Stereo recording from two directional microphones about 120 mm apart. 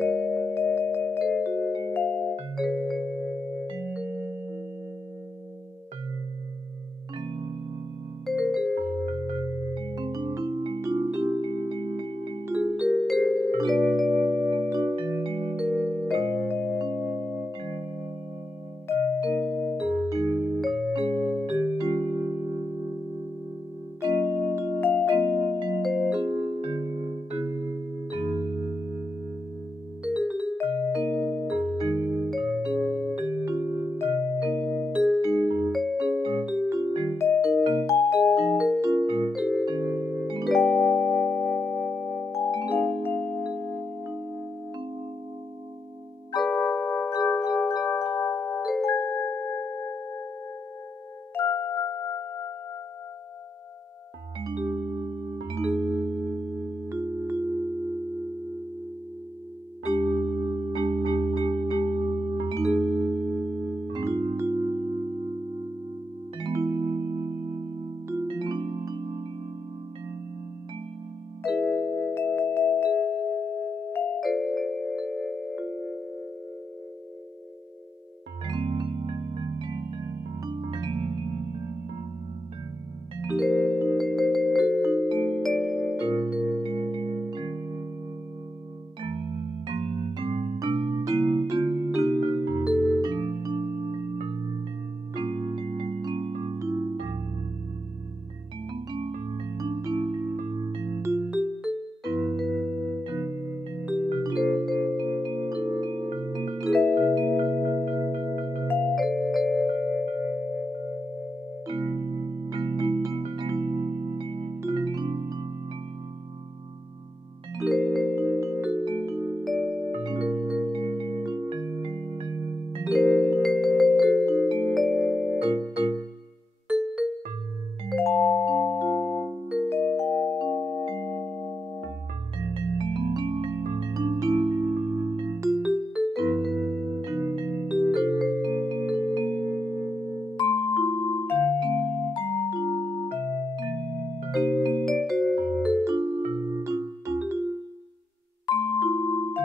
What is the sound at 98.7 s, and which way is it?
Music, 40° right (ahead or behind).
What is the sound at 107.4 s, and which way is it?
Music, centre (ahead or behind).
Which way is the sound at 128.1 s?
10° left (ahead or behind).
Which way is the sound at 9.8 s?
45° right (ahead or behind).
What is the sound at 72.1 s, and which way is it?
Music, 20° left (ahead or behind).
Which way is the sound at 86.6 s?
45° right (ahead or behind).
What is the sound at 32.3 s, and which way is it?
Music, 10° right (ahead or behind).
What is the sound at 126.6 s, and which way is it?
Music, 10° right (ahead or behind).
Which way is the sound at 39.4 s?
10° right (ahead or behind).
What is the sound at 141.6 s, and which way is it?
Music, 50° right (ahead or behind).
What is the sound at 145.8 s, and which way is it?
Music, 25° right (ahead or behind).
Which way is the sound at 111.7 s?
40° right (ahead or behind).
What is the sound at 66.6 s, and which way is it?
Music, 35° right (ahead or behind).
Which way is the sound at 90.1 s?
50° right (ahead or behind).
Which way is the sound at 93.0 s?
35° right (ahead or behind).